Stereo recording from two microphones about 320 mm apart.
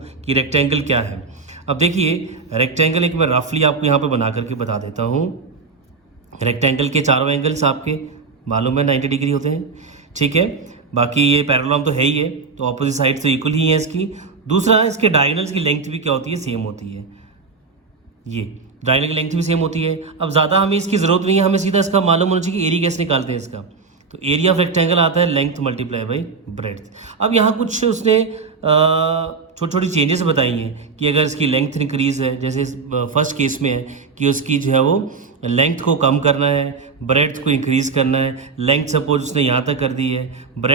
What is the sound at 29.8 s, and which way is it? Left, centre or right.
A man's voice, right.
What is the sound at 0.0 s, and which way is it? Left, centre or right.
A man's voice, centre.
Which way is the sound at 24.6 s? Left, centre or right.
Centre.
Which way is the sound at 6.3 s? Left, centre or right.
Right.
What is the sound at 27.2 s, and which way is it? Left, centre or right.
A man's voice, right.